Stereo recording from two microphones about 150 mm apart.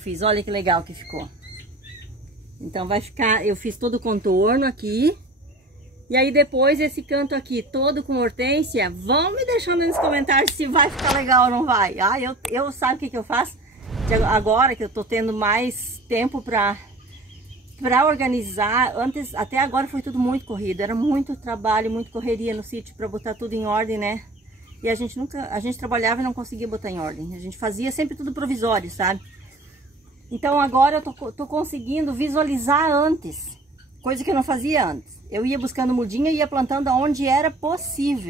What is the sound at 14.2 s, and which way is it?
A woman's voice, 15° right (ahead or behind).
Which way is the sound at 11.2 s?
20° right (ahead or behind).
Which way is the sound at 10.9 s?
Centre (ahead or behind).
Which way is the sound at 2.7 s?
35° right (ahead or behind).